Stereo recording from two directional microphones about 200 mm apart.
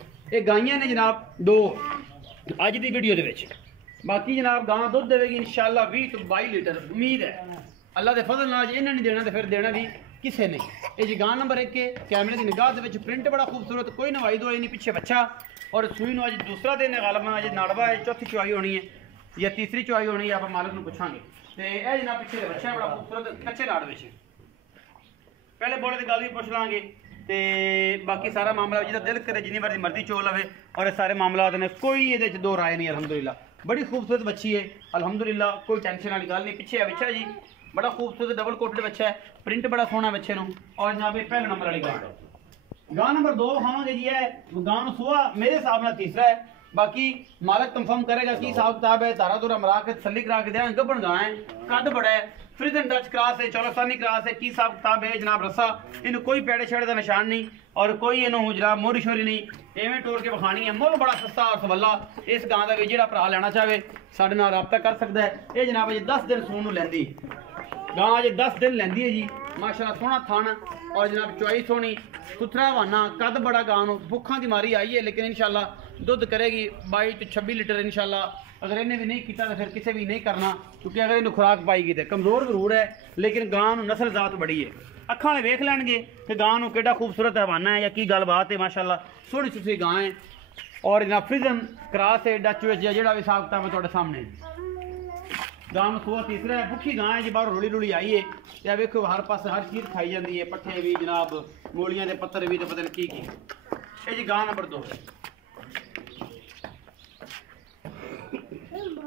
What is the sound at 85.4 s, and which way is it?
A man's voice, 45° left (ahead or behind).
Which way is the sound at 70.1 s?
25° right (ahead or behind).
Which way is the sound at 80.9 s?
45° right (ahead or behind).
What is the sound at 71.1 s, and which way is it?
A man's voice, 40° right (ahead or behind).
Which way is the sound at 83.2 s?
55° left (ahead or behind).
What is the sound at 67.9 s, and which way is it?
A man's voice, 40° left (ahead or behind).